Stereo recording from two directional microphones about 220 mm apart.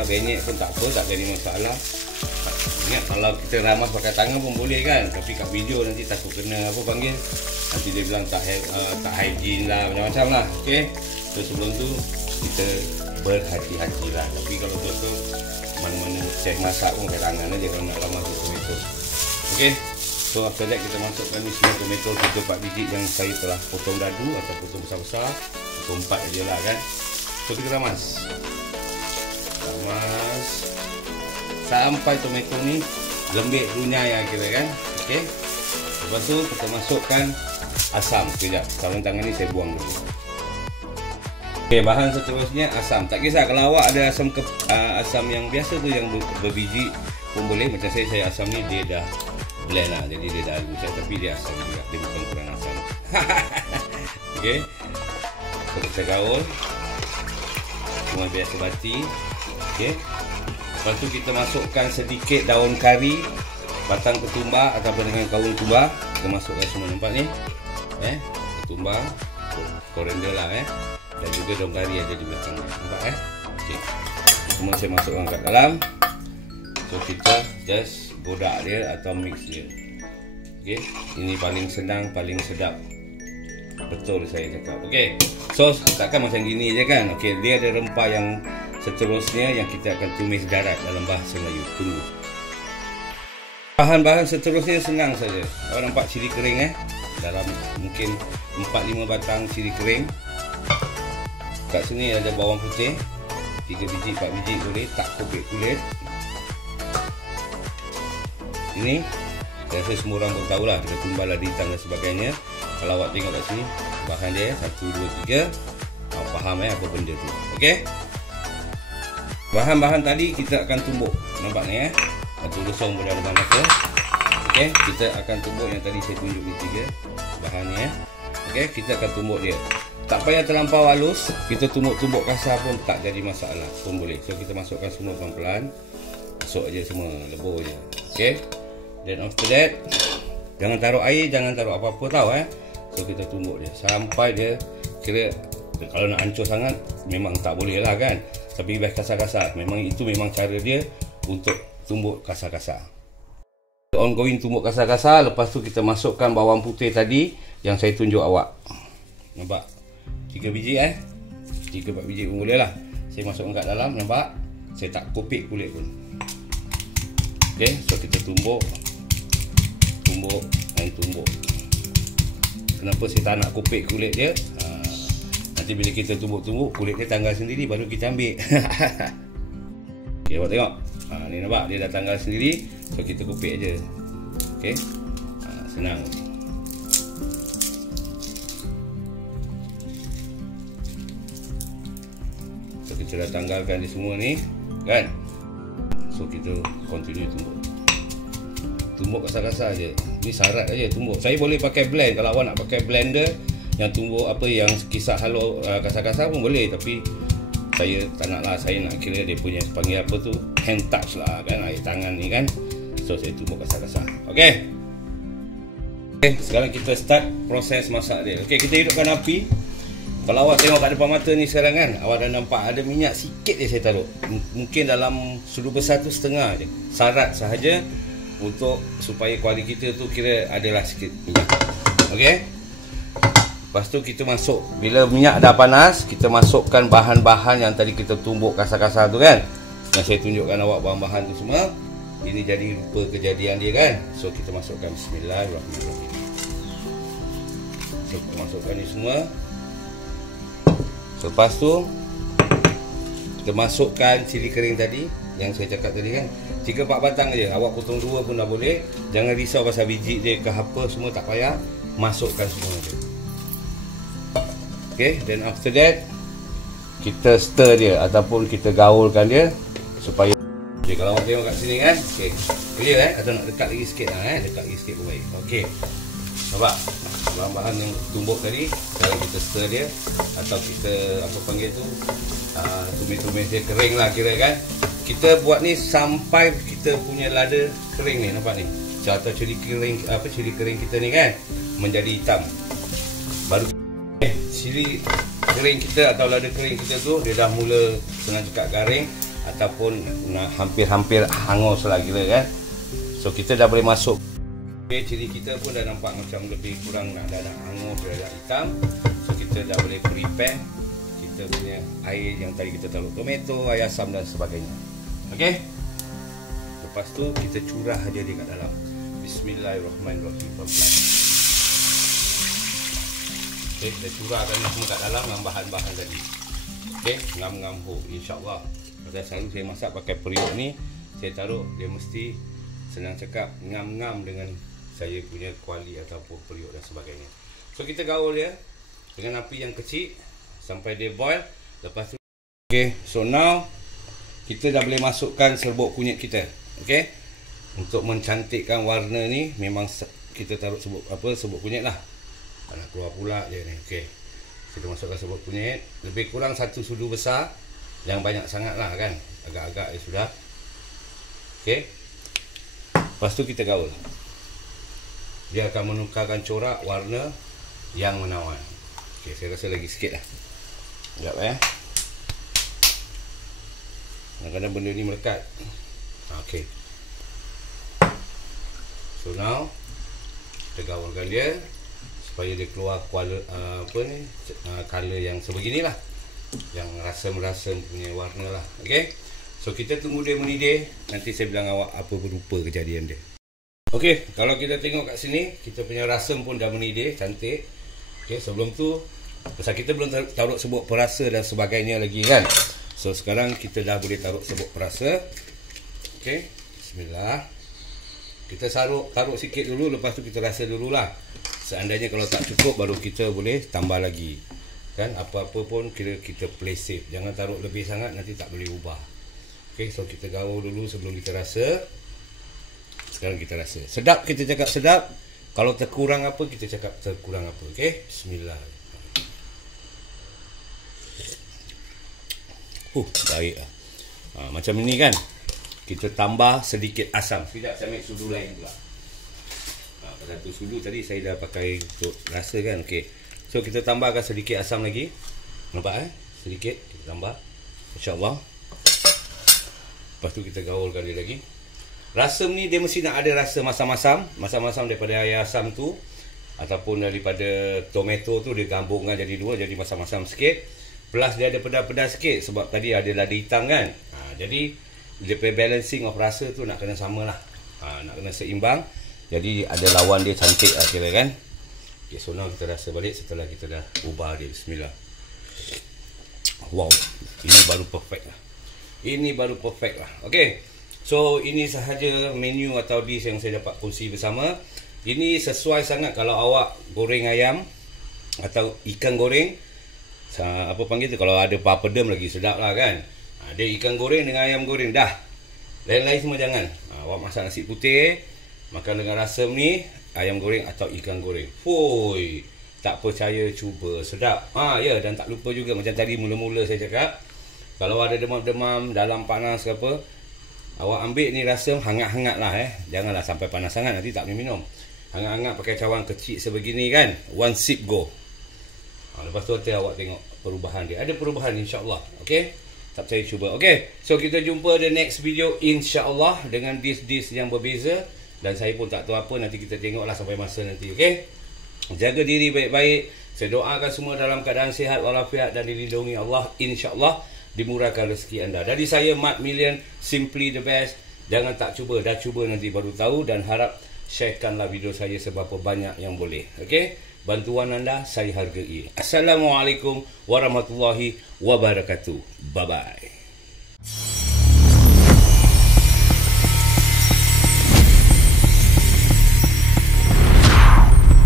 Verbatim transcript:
Benyek pun tak apa, tak jadi masalah. Ingat kalau kita ramas pakai tangan pun boleh kan, tapi kat video nanti takut kena apa panggil, nanti dia bilang tak uh, tak hygiene lah, macam-macam lah. Okay, so sebelum tu kita berhati-hati lah. Tapi kalau betul mana-mana chef masak pun pakai tangan aja kalau nak ramas tomato. Okay, so after that kita masukkan ni semua tomato tiga empat biji yang saya telah potong dadu atau potong besar-besar, potong empat aja lah kan. So kita ramas ramas sampai tomato ni lembik lunyai yang kira kan. Okey, lepas tu kita masukkan asam. Sekejap, sarung tangan ni saya buang dulu. Okey, bahan seterusnya asam. Tak kisah kalau awak ada asam ke, uh, asam yang biasa tu yang berbiji pun boleh. Macam saya, saya asam ni dia dah blend lah, jadi dia dah halus, tapi dia asam juga, dia bukan kurang asam. Okey, so kita gaul semua biasa bati. Okey, lepas tu kita masukkan sedikit daun kari, batang ketumbar ataupun dengan kaun ketumbar. Kita masukkan semua, nampak ni eh, ketumbar, koriander lah eh, dan juga daun kari ada di belakang ni, nampak eh. Okey, semua saya masukkan kat dalam. So kita just godak dia atau mix dia. Okey, ini paling senang, paling sedap, betul saya cakap. Okey, sos takkan macam gini je kan. Okey, dia ada rempah yang seterusnya yang kita akan tumis darat dalam bahasa Melayu. Tunggu. Bahan-bahan seterusnya senang saja. Awak nampak cili kering eh? Dalam mungkin empat lima batang cili kering. Kat sini ada bawang putih tiga biji, empat biji boleh, tak kubik kulit. Ini saya semua orang pun tahulah, kita tumbal ladi hitam dan sebagainya. Kalau awak tengok kat sini bahan dia satu, dua, tiga, awak faham eh apa benda tu. Okey, bahan-bahan tadi kita akan tumbuk, nampak ni eh, satu lesong pada dalam apa. Okey, kita akan tumbuk yang tadi saya tunjuk ni tiga bahan ni eh. Okey, kita akan tumbuk dia, tak payah terlampau halus, kita tumbuk-tumbuk kasar pun tak jadi masalah pun boleh. So kita masukkan semua pelan-pelan, masuk aja semua, lebur je. Okey, then after that jangan taruh air, jangan taruh apa-apa tau eh. So kita tumbuk dia sampai dia kira, kalau nak hancur sangat memang tak boleh lah kan, tapi biar kasar-kasar. Memang itu memang cara dia untuk tumbuk kasar-kasar. Ongoing tumbuk kasar-kasar. Lepas tu kita masukkan bawang putih tadi yang saya tunjuk awak. Nampak? tiga biji eh, tiga empat biji pun boleh lah. Saya masukkan kat dalam, nampak? Saya tak kopik kulit pun. Okay, so kita tumbuk, tumbuk dan tumbuk. Kenapa saya tak nak kopik kulit dia? Ha, nanti bila kita tumbuk-tumbuk, kulit dia tanggal sendiri, baru kita ambil. Okay, awak tengok. Ha, ni nampak, dia dah tanggal sendiri. So kita kopik aja. Okay, ha, senang. So kita dah tanggalkan dia semua ni, kan? So kita continue tumbuk. Tumbuk kasar-kasar je. Ni syarat aja tumbuk. Saya boleh pakai blend. Kalau awak nak pakai blender yang tumbuk apa yang kisar halus uh, kasar-kasar pun boleh, tapi saya tak nak lah. Saya nak kira dia punya panggil apa tu, hand touch lah kan, air tangan ni kan. So saya tumbuk kasar-kasar. Okey. Okay, sekarang kita start proses masak dia. Okey, kita hidupkan api. Kalau awak tengok kat depan mata ni sekarang kan, awak dah nampak ada minyak sikit je saya taruh. M mungkin dalam sudu besar tu setengah je. Syarat sahaja untuk supaya kuali kita tu kira adalah sikit minyak. Okey. Lepas tu kita masuk, bila minyak dah panas, kita masukkan bahan-bahan yang tadi kita tumbuk kasar-kasar tu kan. Yang saya tunjukkan awak bahan-bahan tu semua. Ini jadi rupa kejadian dia kan. So kita masukkan, bismillahirrahmanirrahim. So kita masukkan ni semua. Lepas tu kita masukkan cili kering tadi yang saya cakap tadi kan, tiga empat batang aja. Awak potong dua pun dah boleh. Jangan risau pasal biji dia ke apa semua, tak payah. Masukkan semua je. Okay, then after that kita stir dia ataupun kita gaulkan dia supaya okay, kalau awak tengok kat sini kan, okay, clear eh, atau nak dekat lagi sikit lah eh, dekat lagi sikit pun baik. Okay, nampak bahan-bahan yang tumbuk tadi, sekarang kita stir dia atau kita apa panggil tu, uh, tumis-tumis dia kering lah kira kan. Kita buat ni sampai kita punya lada kering ni, nampak ni, atau cili kering, apa cili kering kita ni kan menjadi hitam, baru Okay, siri kering kita atau lada kering kita tu dia dah mula senang cakap garing ataupun hampir-hampir hangus lah kira kan. So kita dah boleh masuk. Okay, ciri kita pun dah nampak macam lebih kurang dah, dah, dah hangus, dah, dah hitam. So kita dah boleh prepare kita punya air yang tadi kita taruh tomato, air asam dan sebagainya. Okay, lepas tu kita curah aja dia kat dalam. Bismillahirrahmanirrahim. Okay, kita curahkan semua kat dalam dengan bahan-bahan tadi. Okay, ngam-ngam ho, insyaAllah. Pasal selalu saya masak pakai periuk ni, saya taruh dia mesti senang cakap ngam-ngam dengan saya punya kuali ataupun periuk dan sebagainya. So kita gaul dia dengan api yang kecil sampai dia boil. Lepas tu, okay, so now kita dah boleh masukkan serbuk kunyit kita. Okay, untuk mencantikkan warna ni memang kita taruh serbuk apa serbuk kunyit lah. Nak keluar pula je ni. Okay, kita masukkan serbuk kunyit lebih kurang satu sudu besar, yang banyak sangat lah kan, agak-agak ya sudah. Okay, lepas tu kita gaul. Dia akan menukarkan corak warna yang menawan. Okay, saya rasa lagi sikit lah. Sekejap eh. Kadang-kadang benda ni melekat. Okay, so now kita gaulkan dia supaya dia keluar color, uh, apa ni, uh, color yang sebeginilah, yang rasam-rasam punya warna lah. Okay, so kita tunggu dia mendidih. Nanti saya bilang awak apa berupa kejadian dia. Okay, kalau kita tengok kat sini, kita punya rasam pun dah mendidih, cantik. Okay, sebelum tu pasal kita belum taruh serbuk perasa dan sebagainya lagi kan. So sekarang kita dah boleh taruh serbuk perasa. Okay, bismillah. Kita taruh, taruh sikit dulu, lepas tu kita rasa dululah. Seandainya kalau tak cukup, baru kita boleh tambah lagi. Kan, apa-apa pun kira kita play safe. Jangan taruh lebih sangat, nanti tak boleh ubah. Okay, so kita gaul dulu sebelum kita rasa. Sekarang kita rasa. Sedap, kita cakap sedap. Kalau terkurang apa, kita cakap terkurang apa. Okay, bismillah. Uh, baik lah. Ha, macam ni kan. Kita tambah sedikit asam. Sekejap saya ambil sudu lain pula. Ha, satu sudu tadi saya dah pakai untuk rasa kan. Okay, so kita tambahkan sedikit asam lagi. Nampak eh? Sedikit kita tambah, InsyaAllah. Lepas tu kita gaulkan dia lagi. Rasam ni dia mesti nak ada rasa masam-masam. Masam-masam daripada air asam tu ataupun daripada tomato tu, dia gabungkan jadi dua, jadi masam-masam sikit. Plus dia ada pedas-pedas sikit sebab tadi ada lada hitam kan. Ha, jadi dia balancing of rasa tu nak kena sama lah. Ha, nak kena seimbang. Jadi ada lawan dia cantik lah kira kan. Okay, so now kita rasa balik setelah kita dah ubah dia. Bismillah. Wow, ini baru perfect lah. Ini baru perfect lah. Okay, so ini sahaja menu atau dish yang saya dapat kongsi bersama. Ini sesuai sangat kalau awak goreng ayam atau ikan goreng. Apa panggil tu, kalau ada papadem lagi sedap lah kan. Ada ikan goreng dengan ayam goreng dah. Lain-lain semua jangan. Awak masak nasi putih, makan dengan rasam ni, ayam goreng atau ikan goreng. Fui, tak percaya cuba, sedap. Ha ya, dan tak lupa juga macam tadi mula-mula saya cakap, kalau ada demam-demam dalam panas ke apa, awak ambil ni rasam hangat-hangat lah eh. Janganlah sampai panas sangat, nanti tak boleh minum. Hangat-hangat pakai cawan kecil sebegini kan. One sip go. Ha, lepas tu nanti awak tengok perubahan dia. Ada perubahan insyaAllah. Okay, tak percaya cuba. Okay, so kita jumpa the next video insyaAllah dengan dish-dish yang berbeza. Dan saya pun tak tahu apa, nanti kita tengoklah sampai masa nanti. Okay, jaga diri baik-baik. Saya doakan semua dalam keadaan sihat walafiat dan dilindungi Allah, insyaAllah. Dimurahkan rezeki anda. Dari saya Mat Million, simply the best. Jangan tak cuba, dah cuba nanti baru tahu. Dan harap sharekanlah video saya seberapa banyak yang boleh. Okay, bantuan anda saya hargai. Assalamualaikum warahmatullahi wabarakatuh. Bye bye.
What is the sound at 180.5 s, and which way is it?
Speech, 45° right (ahead or behind).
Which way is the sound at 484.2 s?
40° right (ahead or behind).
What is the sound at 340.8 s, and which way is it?
Speech, 50° right (ahead or behind).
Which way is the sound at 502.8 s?
45° right (ahead or behind).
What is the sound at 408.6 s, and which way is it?
Speech, 45° right (ahead or behind).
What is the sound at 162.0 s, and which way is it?
Speech, 45° right (ahead or behind).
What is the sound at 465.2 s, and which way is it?
Speech, 45° right (ahead or behind).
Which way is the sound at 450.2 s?
40° right (ahead or behind).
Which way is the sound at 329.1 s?
45° right (ahead or behind).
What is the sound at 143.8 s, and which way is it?
Speech, 40° right (ahead or behind).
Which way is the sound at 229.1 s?
45° right (ahead or behind).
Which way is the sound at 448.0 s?
35° right (ahead or behind).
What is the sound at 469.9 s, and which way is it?
Cutlery, 15° right (ahead or behind).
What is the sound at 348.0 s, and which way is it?
Speech, 45° right (ahead or behind).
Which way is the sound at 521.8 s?
45° right (ahead or behind).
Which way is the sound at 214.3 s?
35° right (ahead or behind).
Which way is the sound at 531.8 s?
45° right (ahead or behind).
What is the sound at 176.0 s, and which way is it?
Speech, 35° right (ahead or behind).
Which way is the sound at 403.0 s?
40° right (ahead or behind).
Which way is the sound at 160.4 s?
35° right (ahead or behind).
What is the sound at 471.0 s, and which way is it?
Speech, 30° right (ahead or behind).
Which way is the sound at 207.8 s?
40° right (ahead or behind).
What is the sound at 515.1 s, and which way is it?
Speech, 40° right (ahead or behind).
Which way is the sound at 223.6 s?
40° right (ahead or behind).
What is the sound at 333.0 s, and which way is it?
Speech, 45° right (ahead or behind).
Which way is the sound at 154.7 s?
5° right (ahead or behind).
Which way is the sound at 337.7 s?
40° right (ahead or behind).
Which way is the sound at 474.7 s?
40° right (ahead or behind).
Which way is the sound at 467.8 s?
40° right (ahead or behind).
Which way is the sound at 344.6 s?
30° right (ahead or behind).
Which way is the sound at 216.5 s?
35° right (ahead or behind).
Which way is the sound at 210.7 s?
45° right (ahead or behind).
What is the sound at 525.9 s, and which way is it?
Speech, 45° right (ahead or behind).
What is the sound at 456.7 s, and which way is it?
Speech, 45° right (ahead or behind).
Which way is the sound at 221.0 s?
45° right (ahead or behind).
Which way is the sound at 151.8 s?
35° right (ahead or behind).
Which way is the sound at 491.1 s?
40° right (ahead or behind).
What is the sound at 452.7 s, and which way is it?
Speech, 40° right (ahead or behind).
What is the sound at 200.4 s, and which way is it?
Speech, 40° right (ahead or behind).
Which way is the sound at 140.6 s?
45° right (ahead or behind).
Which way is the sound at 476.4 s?
35° right (ahead or behind).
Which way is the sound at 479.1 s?
45° right (ahead or behind).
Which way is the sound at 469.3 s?
20° right (ahead or behind).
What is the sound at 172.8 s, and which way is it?
Speech, 40° right (ahead or behind).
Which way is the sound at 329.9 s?
30° right (ahead or behind).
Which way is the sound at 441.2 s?
45° right (ahead or behind).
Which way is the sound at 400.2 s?
45° right (ahead or behind).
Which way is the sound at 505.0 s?
40° right (ahead or behind).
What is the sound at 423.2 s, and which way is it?
Speech, 35° right (ahead or behind).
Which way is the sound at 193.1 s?
45° right (ahead or behind).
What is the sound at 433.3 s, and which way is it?
Speech, 35° right (ahead or behind).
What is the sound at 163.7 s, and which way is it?
Speech, 35° right (ahead or behind).